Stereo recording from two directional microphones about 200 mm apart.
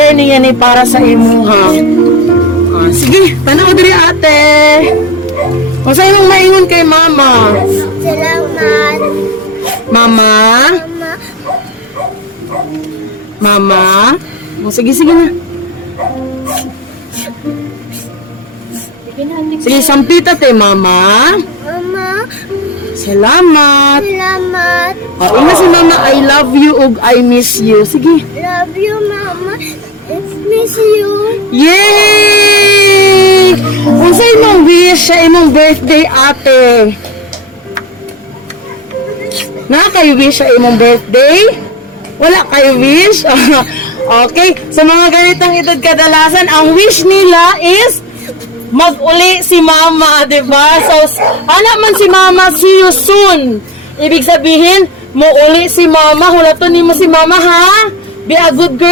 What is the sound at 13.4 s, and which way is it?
Speech, 45° left (ahead or behind).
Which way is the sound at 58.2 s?
30° left (ahead or behind).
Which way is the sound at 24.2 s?
5° right (ahead or behind).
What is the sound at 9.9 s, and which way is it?
Speech, 45° left (ahead or behind).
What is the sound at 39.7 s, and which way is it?
A man's voice, 45° left (ahead or behind).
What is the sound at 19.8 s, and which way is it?
Music, 50° left (ahead or behind).